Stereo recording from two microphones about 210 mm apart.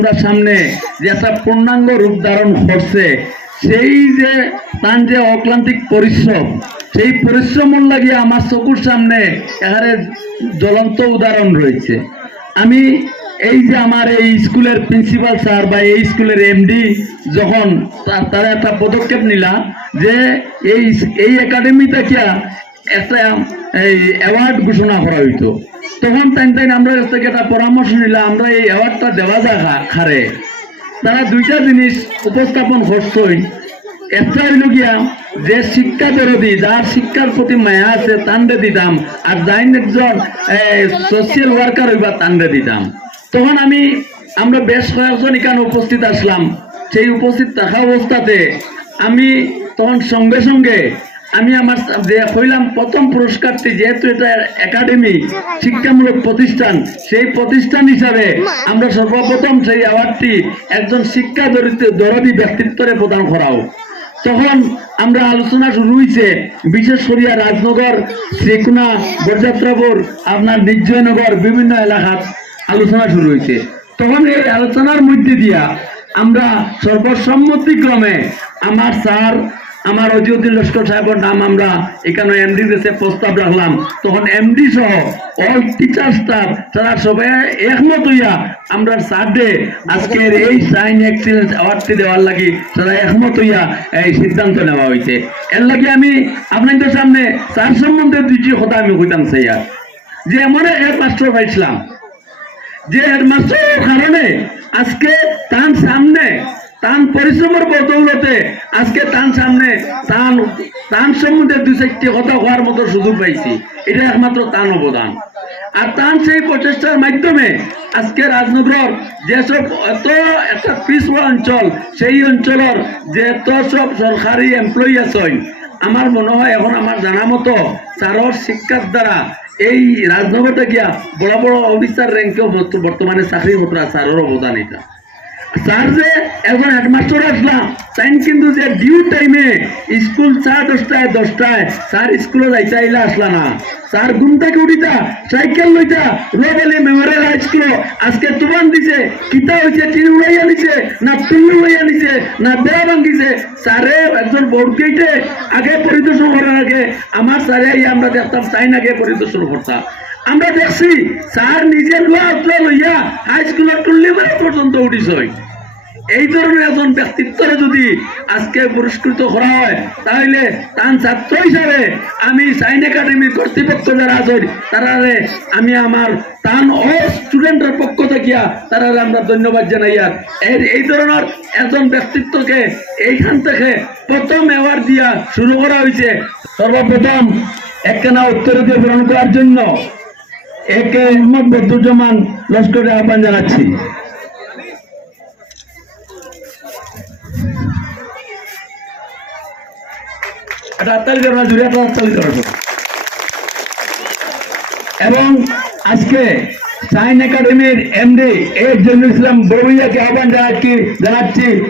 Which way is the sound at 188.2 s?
55° right (ahead or behind).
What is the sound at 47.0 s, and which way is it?
A man's voice, 50° right (ahead or behind).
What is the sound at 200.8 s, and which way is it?
A man's voice, 55° right (ahead or behind).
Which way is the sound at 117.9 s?
50° right (ahead or behind).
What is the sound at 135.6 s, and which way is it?
A man's voice, 50° right (ahead or behind).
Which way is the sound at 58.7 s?
50° right (ahead or behind).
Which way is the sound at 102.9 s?
50° right (ahead or behind).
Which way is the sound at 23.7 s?
50° right (ahead or behind).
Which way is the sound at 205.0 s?
55° right (ahead or behind).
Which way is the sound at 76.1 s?
55° right (ahead or behind).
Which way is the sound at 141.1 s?
50° right (ahead or behind).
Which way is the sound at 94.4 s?
50° right (ahead or behind).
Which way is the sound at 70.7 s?
45° right (ahead or behind).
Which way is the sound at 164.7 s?
50° right (ahead or behind).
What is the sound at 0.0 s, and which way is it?
A man's voice, 50° right (ahead or behind).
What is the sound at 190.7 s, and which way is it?
A man's voice, 55° right (ahead or behind).